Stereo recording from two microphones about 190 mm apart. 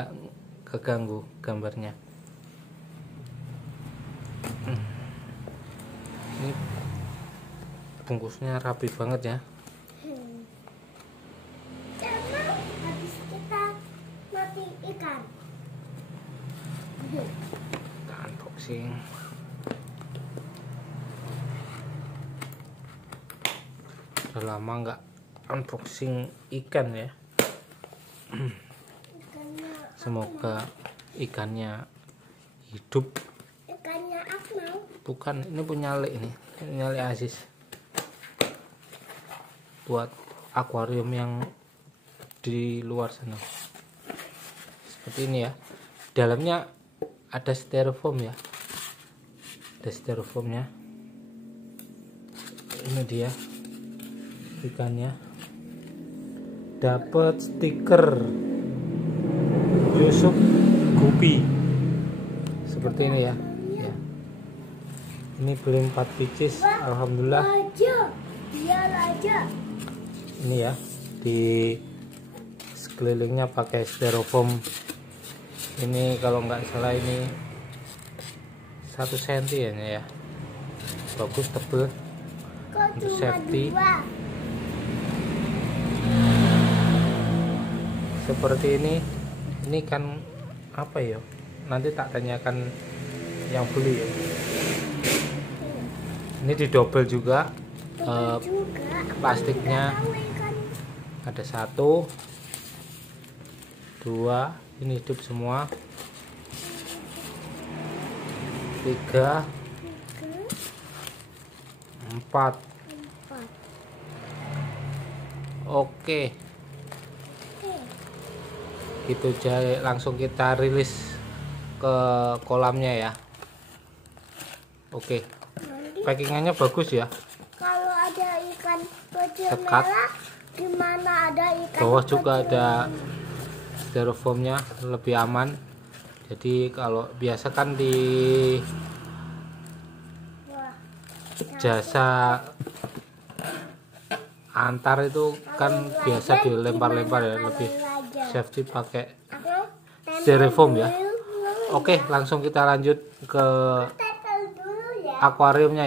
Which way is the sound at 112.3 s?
Centre (ahead or behind).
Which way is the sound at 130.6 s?
55° left (ahead or behind).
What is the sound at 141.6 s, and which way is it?
Speech, centre (ahead or behind).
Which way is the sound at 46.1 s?
Centre (ahead or behind).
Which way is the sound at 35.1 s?
Centre (ahead or behind).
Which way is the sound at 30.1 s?
5° right (ahead or behind).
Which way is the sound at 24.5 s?
5° right (ahead or behind).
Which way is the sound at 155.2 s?
5° right (ahead or behind).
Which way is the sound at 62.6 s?
20° left (ahead or behind).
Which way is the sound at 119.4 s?
5° right (ahead or behind).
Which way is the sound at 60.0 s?
20° left (ahead or behind).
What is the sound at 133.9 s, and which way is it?
Speech, centre (ahead or behind).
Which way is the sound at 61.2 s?
15° left (ahead or behind).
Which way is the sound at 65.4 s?
20° left (ahead or behind).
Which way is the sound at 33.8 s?
55° left (ahead or behind).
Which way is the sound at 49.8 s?
5° left (ahead or behind).